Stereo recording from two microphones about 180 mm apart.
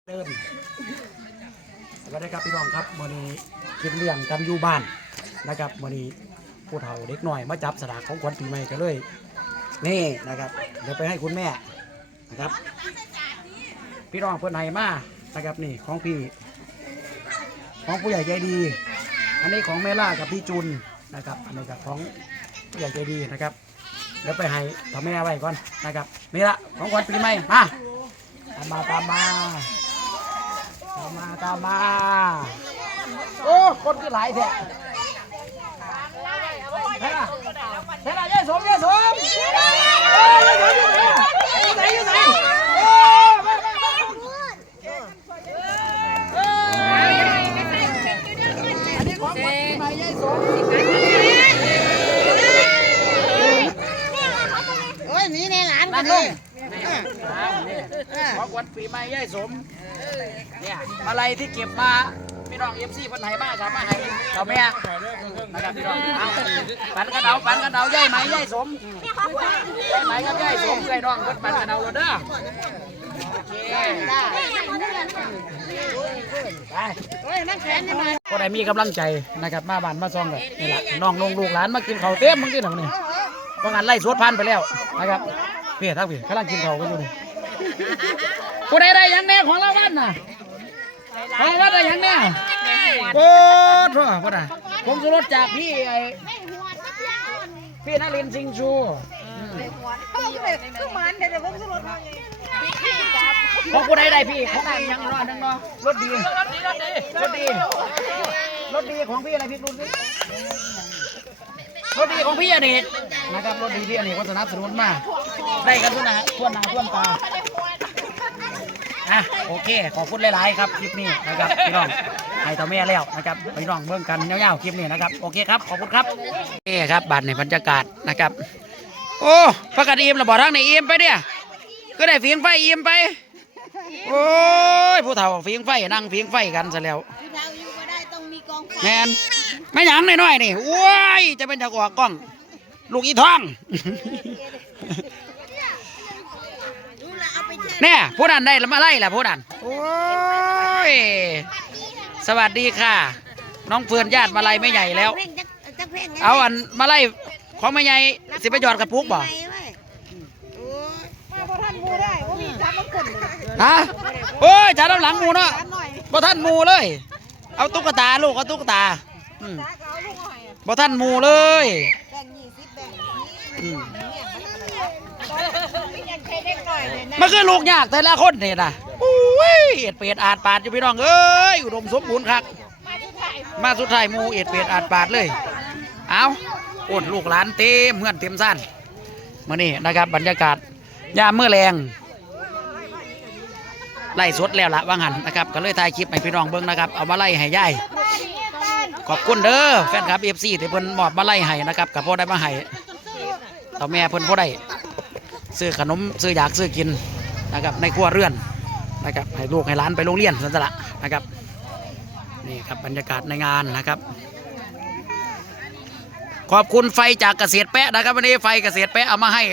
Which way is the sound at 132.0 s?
5° left (ahead or behind).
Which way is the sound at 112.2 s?
25° left (ahead or behind).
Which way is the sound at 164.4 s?
10° left (ahead or behind).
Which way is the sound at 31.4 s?
20° left (ahead or behind).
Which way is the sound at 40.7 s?
25° right (ahead or behind).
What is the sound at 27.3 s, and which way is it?
Speech, 30° left (ahead or behind).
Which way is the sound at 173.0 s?
45° left (ahead or behind).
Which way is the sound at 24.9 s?
15° left (ahead or behind).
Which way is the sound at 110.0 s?
10° left (ahead or behind).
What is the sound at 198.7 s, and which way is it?
Speech, 5° left (ahead or behind).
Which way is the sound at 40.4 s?
15° right (ahead or behind).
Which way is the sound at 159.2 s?
45° left (ahead or behind).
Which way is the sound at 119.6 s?
45° left (ahead or behind).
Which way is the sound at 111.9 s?
10° left (ahead or behind).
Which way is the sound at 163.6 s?
10° right (ahead or behind).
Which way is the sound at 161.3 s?
45° right (ahead or behind).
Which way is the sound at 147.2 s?
90° left.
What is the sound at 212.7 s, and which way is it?
Speech, 5° right (ahead or behind).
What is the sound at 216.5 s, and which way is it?
Speech, 5° right (ahead or behind).